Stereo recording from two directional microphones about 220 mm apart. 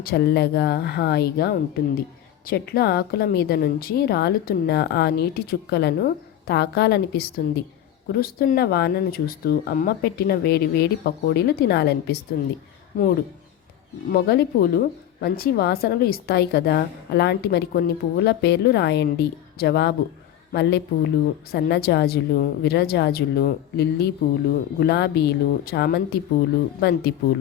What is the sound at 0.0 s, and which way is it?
Speech, 45° left (ahead or behind).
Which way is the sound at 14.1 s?
45° left (ahead or behind).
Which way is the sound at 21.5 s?
50° left (ahead or behind).